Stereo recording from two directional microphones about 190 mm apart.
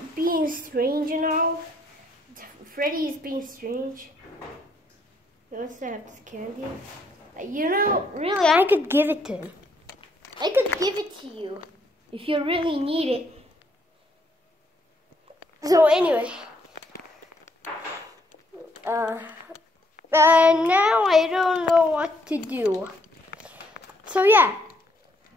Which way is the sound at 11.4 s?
25° right (ahead or behind).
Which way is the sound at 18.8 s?
15° right (ahead or behind).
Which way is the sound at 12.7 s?
30° right (ahead or behind).